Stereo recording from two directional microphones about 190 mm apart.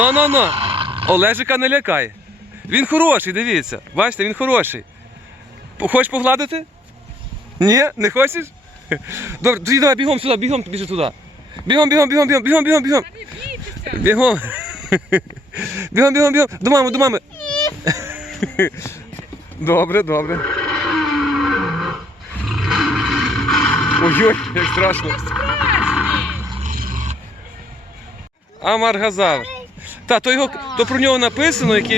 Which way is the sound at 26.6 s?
45° right (ahead or behind).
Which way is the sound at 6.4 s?
30° right (ahead or behind).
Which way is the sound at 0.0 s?
10° right (ahead or behind).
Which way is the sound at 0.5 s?
30° right (ahead or behind).